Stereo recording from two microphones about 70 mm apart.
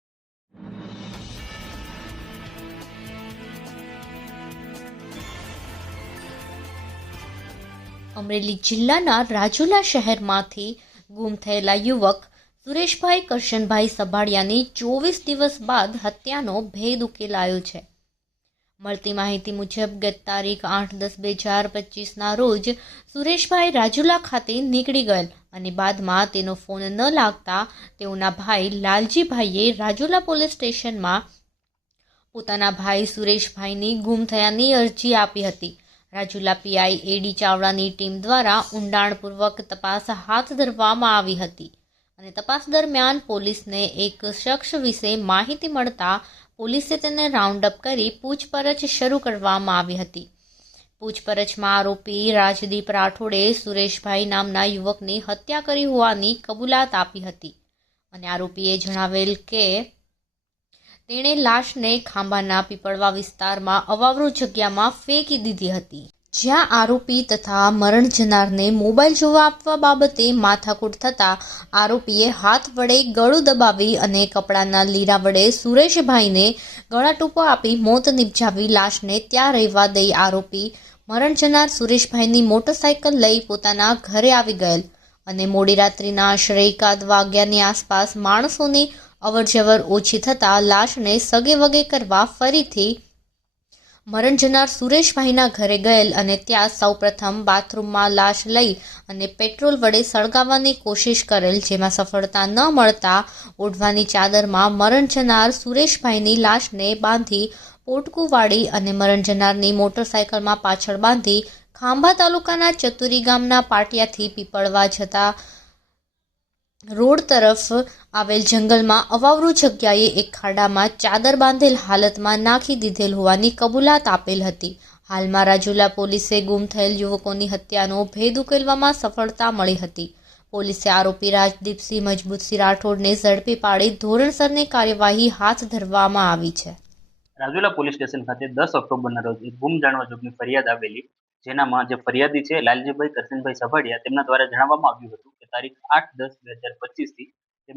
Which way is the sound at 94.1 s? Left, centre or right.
Left.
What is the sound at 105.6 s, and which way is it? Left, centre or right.
Speech, left.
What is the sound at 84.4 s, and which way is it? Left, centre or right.
A woman's voice, left.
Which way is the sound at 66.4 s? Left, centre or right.
Left.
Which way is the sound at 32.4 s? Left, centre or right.
Left.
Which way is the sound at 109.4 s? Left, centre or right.
Left.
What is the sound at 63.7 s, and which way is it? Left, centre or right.
Speech, left.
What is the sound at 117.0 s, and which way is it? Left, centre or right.
A woman's voice, left.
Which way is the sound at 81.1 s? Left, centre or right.
Left.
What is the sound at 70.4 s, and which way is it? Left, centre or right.
A woman's voice, left.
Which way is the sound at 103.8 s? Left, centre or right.
Left.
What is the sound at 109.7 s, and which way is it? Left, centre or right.
A woman's voice, left.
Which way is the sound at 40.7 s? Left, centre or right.
Centre.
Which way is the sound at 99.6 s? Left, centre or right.
Left.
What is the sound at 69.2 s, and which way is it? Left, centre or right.
Speech, left.